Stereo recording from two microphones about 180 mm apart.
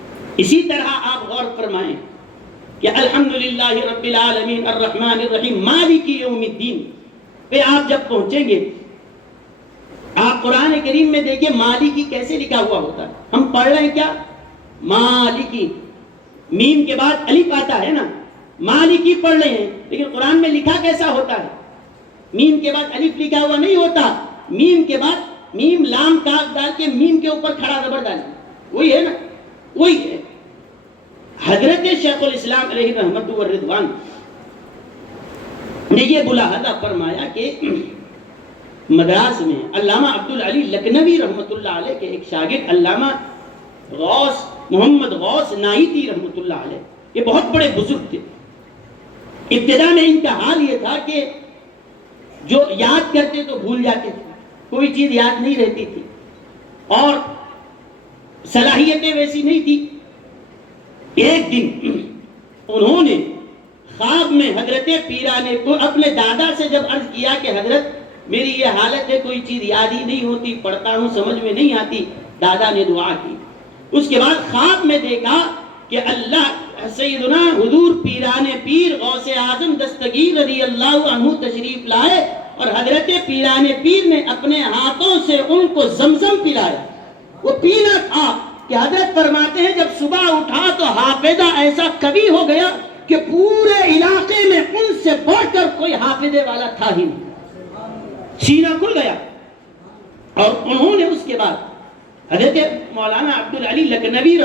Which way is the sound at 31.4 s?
40° left (ahead or behind).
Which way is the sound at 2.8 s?
40° left (ahead or behind).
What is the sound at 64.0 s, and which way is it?
Speech, 40° left (ahead or behind).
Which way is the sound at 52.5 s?
40° left (ahead or behind).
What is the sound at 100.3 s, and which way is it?
A man's voice, 45° right (ahead or behind).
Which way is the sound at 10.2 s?
40° left (ahead or behind).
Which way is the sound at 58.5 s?
40° left (ahead or behind).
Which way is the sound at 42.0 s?
40° left (ahead or behind).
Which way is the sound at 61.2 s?
40° left (ahead or behind).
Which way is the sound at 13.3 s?
40° left (ahead or behind).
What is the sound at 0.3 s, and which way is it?
A man's voice, 40° left (ahead or behind).